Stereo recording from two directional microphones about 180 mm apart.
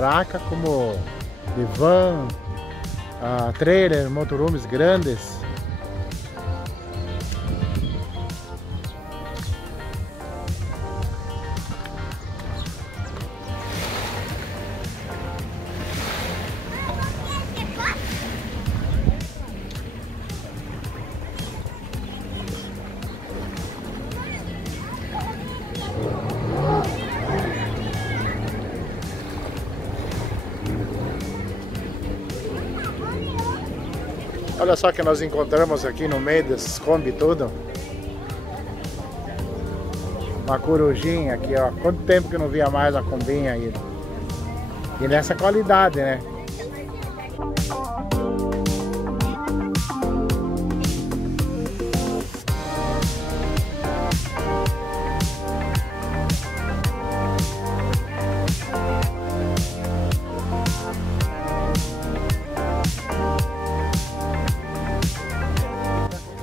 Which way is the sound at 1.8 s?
10° left (ahead or behind).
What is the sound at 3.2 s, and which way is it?
Speech, centre (ahead or behind).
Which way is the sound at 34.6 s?
5° left (ahead or behind).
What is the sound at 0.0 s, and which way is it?
Speech, centre (ahead or behind).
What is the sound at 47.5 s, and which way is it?
Music, centre (ahead or behind).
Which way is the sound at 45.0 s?
5° left (ahead or behind).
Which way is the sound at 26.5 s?
20° left (ahead or behind).